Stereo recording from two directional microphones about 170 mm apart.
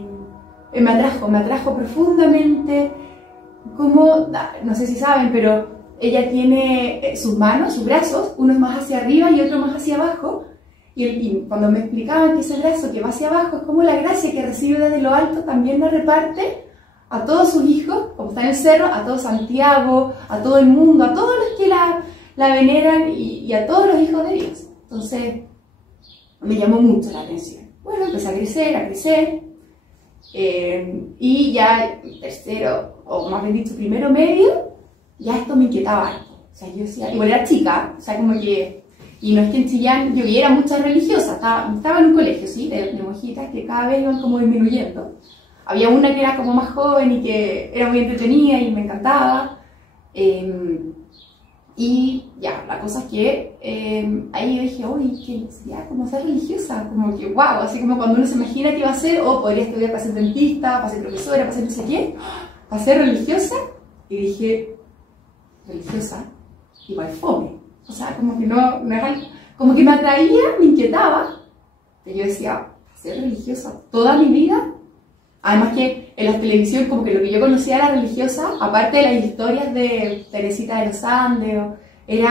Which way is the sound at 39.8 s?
25° right (ahead or behind).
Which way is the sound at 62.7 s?
25° right (ahead or behind).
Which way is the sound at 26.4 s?
25° right (ahead or behind).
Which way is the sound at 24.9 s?
25° right (ahead or behind).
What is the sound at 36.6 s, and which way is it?
A woman's voice, 20° right (ahead or behind).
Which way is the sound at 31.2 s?
20° right (ahead or behind).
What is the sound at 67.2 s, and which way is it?
A woman's voice, 20° right (ahead or behind).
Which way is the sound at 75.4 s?
25° right (ahead or behind).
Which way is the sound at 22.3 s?
25° right (ahead or behind).